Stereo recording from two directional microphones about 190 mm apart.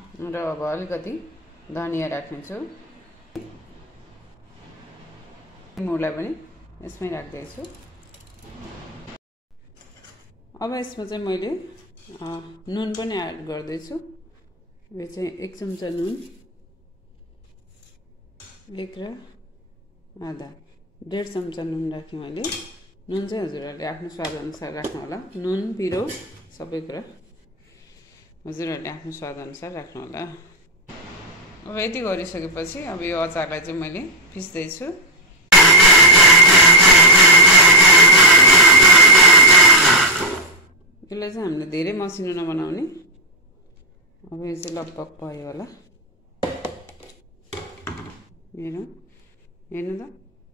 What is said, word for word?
र अब अलिकति धनिया राख्नेछु। सिमलाई पनि यसमै राख्दैछु। अब यसमा चाहिँ मैले नुन पनि एड गर्दैछु। यो चाहिँ एक चम्चा नुन, एक र आधा डेढ़ चम्चा नुन राखेँ मैले। नुन चाहिँ हजुरहरूले आफ्नो स्वाद अनुसार राख्नु होला। नुन पिरो सबै कुरा हजुरहरूले आफ्नो स्वाद अनुसार राख्नु होला। अब यति गरिसकेपछि अब यो अचारलाई चाहिँ मैले पिस्दैछु। यसलाई चाहिँ हामीले धेरै मसिनो नबनाउने। अब यो चाहिँ लगभग भयो होला। हेर्नु हेर्नु त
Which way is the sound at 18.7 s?
25° left (ahead or behind).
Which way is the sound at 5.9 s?
10° left (ahead or behind).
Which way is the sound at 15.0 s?
15° left (ahead or behind).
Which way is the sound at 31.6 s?
15° left (ahead or behind).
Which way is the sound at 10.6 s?
20° left (ahead or behind).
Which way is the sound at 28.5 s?
15° left (ahead or behind).